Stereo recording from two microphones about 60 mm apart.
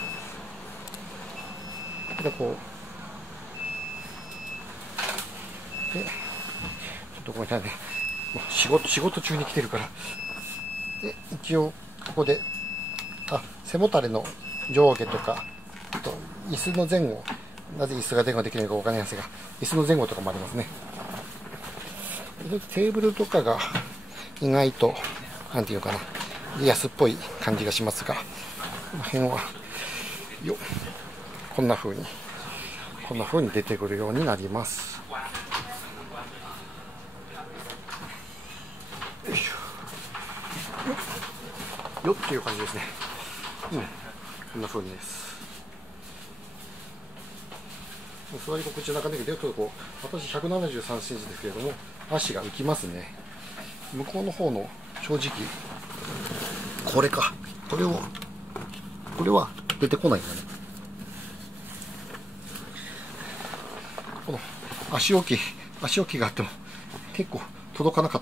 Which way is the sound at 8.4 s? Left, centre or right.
Right.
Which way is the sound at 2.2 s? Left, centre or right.
Right.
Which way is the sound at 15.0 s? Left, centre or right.
Right.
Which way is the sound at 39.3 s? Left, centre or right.
Right.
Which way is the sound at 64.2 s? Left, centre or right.
Centre.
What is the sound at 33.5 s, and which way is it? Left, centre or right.
Speech, right.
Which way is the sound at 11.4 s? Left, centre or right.
Centre.